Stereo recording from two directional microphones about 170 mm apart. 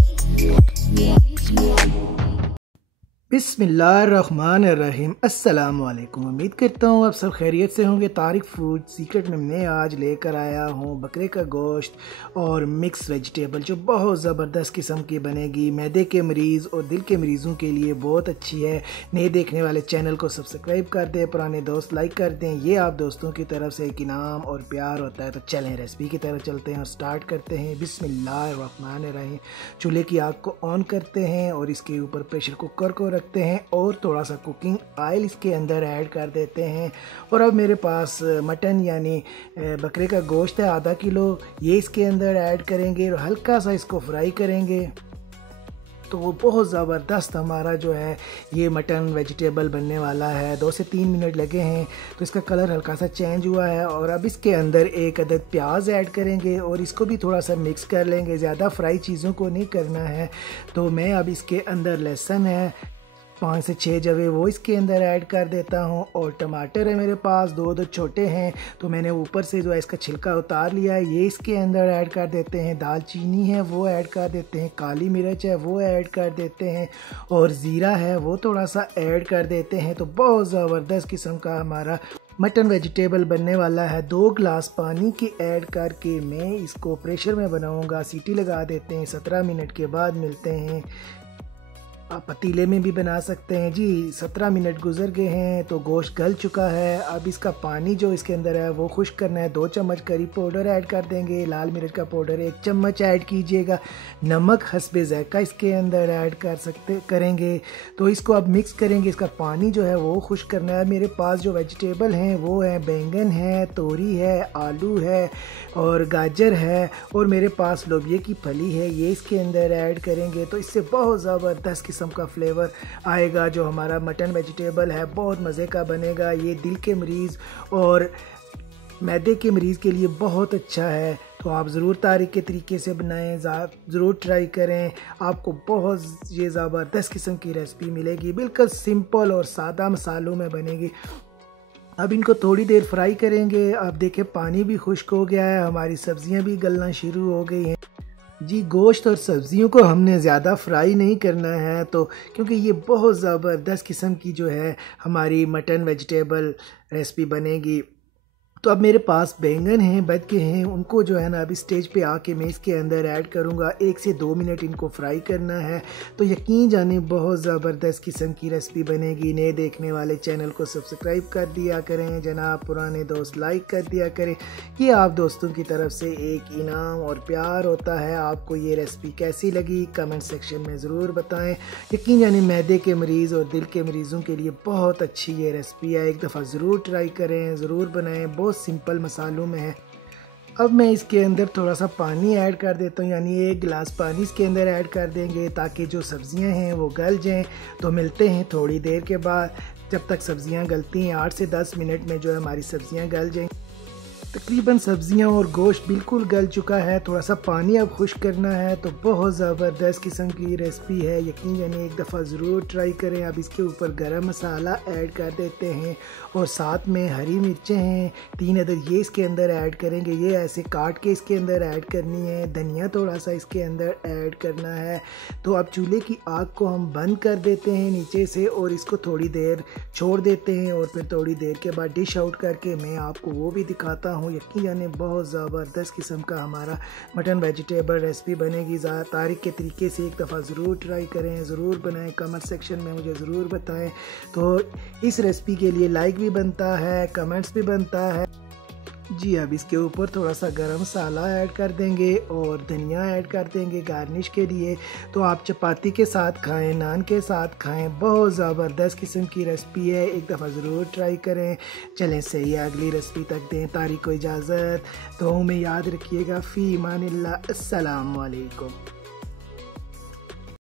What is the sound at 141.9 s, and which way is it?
Speech, 20° left (ahead or behind).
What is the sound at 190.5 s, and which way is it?
Speech, 25° left (ahead or behind).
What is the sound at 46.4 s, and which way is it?
Speech, 20° left (ahead or behind).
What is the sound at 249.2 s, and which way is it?
Speech, 25° left (ahead or behind).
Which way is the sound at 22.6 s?
30° left (ahead or behind).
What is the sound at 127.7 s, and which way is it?
Speech, 20° left (ahead or behind).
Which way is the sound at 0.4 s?
Centre (ahead or behind).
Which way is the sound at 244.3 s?
25° left (ahead or behind).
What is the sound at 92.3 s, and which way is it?
Speech, 25° left (ahead or behind).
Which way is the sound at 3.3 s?
30° left (ahead or behind).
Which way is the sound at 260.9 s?
30° left (ahead or behind).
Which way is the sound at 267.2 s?
25° left (ahead or behind).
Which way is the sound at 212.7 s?
30° left (ahead or behind).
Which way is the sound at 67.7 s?
25° left (ahead or behind).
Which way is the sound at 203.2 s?
25° left (ahead or behind).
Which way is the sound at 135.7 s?
25° left (ahead or behind).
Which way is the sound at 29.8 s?
25° left (ahead or behind).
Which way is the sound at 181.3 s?
25° left (ahead or behind).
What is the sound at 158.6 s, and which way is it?
Speech, 25° left (ahead or behind).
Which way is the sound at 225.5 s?
25° left (ahead or behind).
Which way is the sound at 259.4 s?
30° left (ahead or behind).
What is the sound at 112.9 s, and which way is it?
Speech, 25° left (ahead or behind).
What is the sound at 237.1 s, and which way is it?
Speech, 25° left (ahead or behind).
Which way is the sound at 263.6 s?
30° left (ahead or behind).